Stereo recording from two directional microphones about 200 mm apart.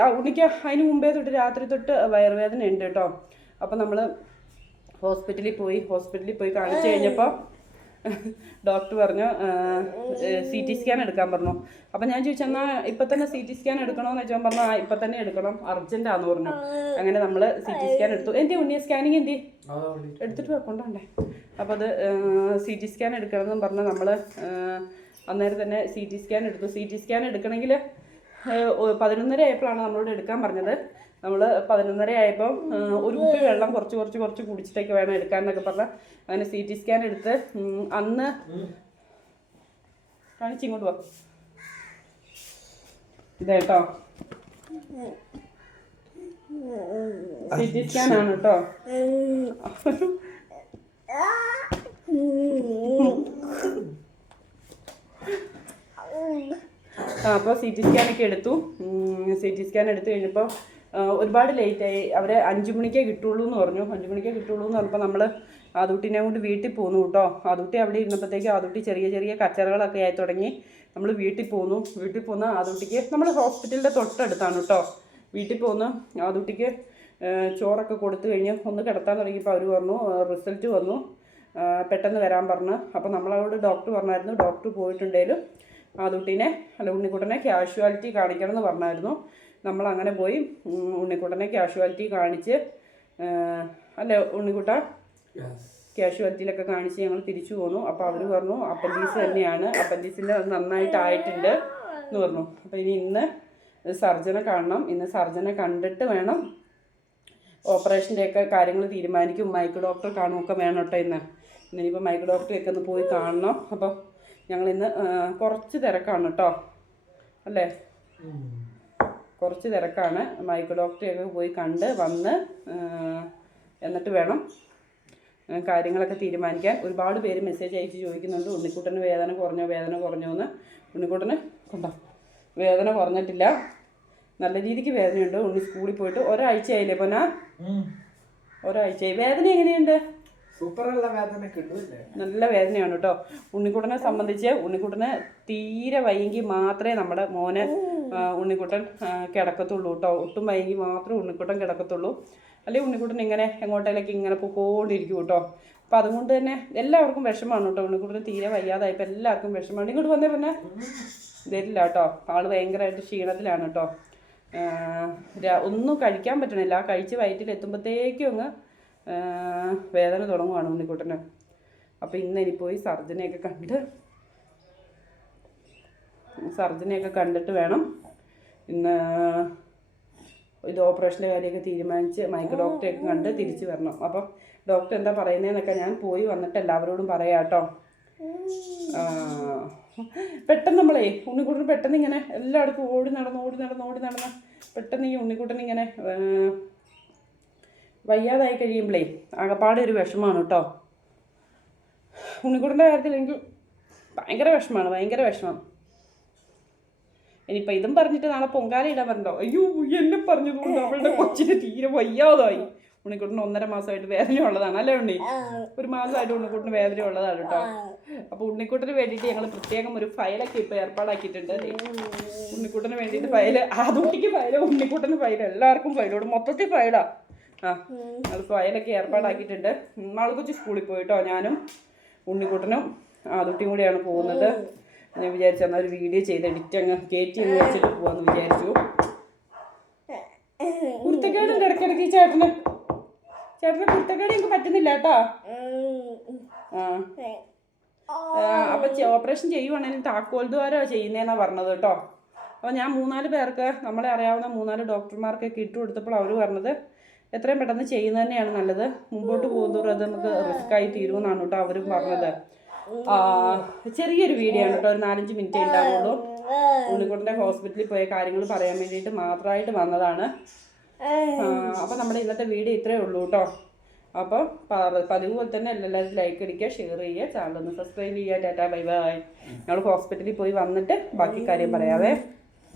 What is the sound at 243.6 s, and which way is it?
Speech, 15° left (ahead or behind).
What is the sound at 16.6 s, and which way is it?
A woman's voice, 5° right (ahead or behind).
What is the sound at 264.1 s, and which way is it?
A woman's voice, 10° left (ahead or behind).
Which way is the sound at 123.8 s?
10° left (ahead or behind).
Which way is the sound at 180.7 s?
15° left (ahead or behind).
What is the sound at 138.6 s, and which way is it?
Speech, 15° left (ahead or behind).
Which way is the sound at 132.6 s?
10° left (ahead or behind).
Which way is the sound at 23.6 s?
5° left (ahead or behind).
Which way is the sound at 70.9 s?
Centre (ahead or behind).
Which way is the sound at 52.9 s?
5° left (ahead or behind).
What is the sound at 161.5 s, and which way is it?
Speech, 5° left (ahead or behind).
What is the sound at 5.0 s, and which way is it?
Speech, 5° left (ahead or behind).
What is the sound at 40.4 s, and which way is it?
Speech, 5° left (ahead or behind).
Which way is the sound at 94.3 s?
10° left (ahead or behind).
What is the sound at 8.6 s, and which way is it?
A woman's voice, 5° left (ahead or behind).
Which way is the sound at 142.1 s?
10° left (ahead or behind).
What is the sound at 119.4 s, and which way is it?
Speech, 10° left (ahead or behind).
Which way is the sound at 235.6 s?
5° left (ahead or behind).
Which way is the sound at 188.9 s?
15° left (ahead or behind).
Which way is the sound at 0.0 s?
5° left (ahead or behind).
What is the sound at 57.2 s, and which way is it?
Speech, 5° left (ahead or behind).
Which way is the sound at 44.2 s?
40° left (ahead or behind).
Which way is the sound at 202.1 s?
Centre (ahead or behind).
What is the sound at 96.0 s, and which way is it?
Speech, 10° left (ahead or behind).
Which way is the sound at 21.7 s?
Centre (ahead or behind).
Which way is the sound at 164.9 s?
5° left (ahead or behind).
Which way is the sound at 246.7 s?
10° left (ahead or behind).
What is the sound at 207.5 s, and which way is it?
A woman's voice, centre (ahead or behind).